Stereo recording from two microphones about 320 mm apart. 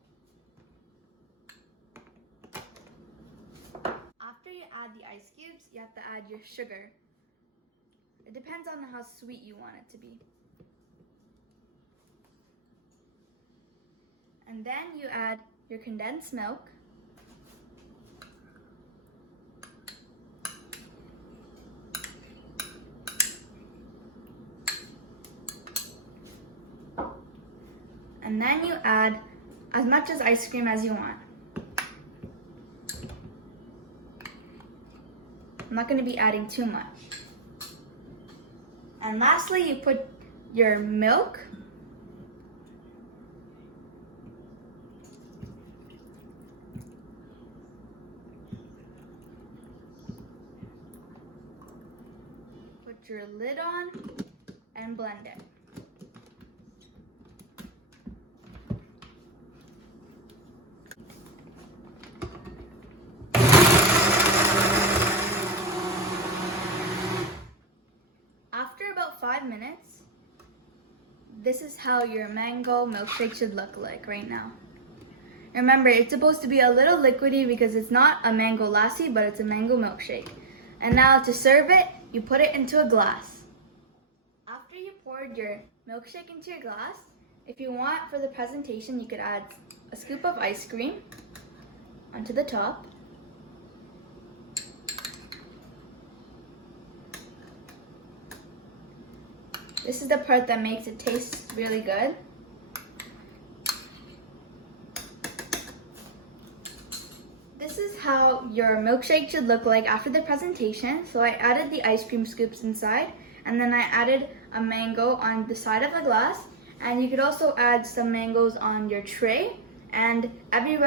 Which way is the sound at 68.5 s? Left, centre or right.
Right.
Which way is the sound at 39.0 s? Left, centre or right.
Right.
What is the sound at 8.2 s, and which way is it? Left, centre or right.
A woman's voice, right.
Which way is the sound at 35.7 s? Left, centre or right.
Right.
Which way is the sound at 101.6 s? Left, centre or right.
Right.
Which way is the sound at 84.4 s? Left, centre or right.
Right.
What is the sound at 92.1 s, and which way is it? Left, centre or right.
A woman's voice, right.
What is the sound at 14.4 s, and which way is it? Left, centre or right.
A woman's voice, right.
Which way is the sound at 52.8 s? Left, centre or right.
Right.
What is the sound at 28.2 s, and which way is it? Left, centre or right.
A woman's voice, right.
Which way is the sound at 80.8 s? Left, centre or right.
Right.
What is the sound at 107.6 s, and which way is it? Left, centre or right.
A woman's voice, right.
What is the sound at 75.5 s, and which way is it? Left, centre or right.
A woman's voice, right.